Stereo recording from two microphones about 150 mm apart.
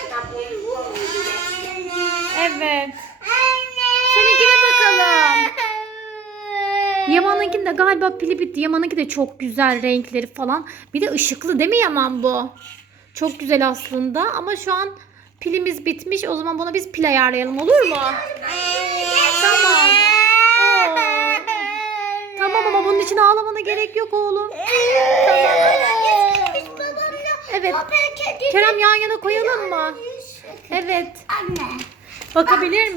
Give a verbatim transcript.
Evet. Seninkine bakalım. Yaman'ınkinde galiba pili bitti. Yaman'ınki de çok güzel renkleri falan. Bir de ışıklı değil mi Yaman bu? Çok güzel aslında ama şu an pilimiz bitmiş. O zaman bunu biz pil ayarlayalım, olur mu? Tamam. Oo. Tamam ama bunun için ağlamana gerek yok oğlum. Tamam. Evet. Kerem yan yana koyalım mı? Evet. Bakabilir miyim?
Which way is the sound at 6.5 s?
5° left (ahead or behind).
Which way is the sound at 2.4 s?
10° right (ahead or behind).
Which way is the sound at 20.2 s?
15° left (ahead or behind).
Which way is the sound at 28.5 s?
15° right (ahead or behind).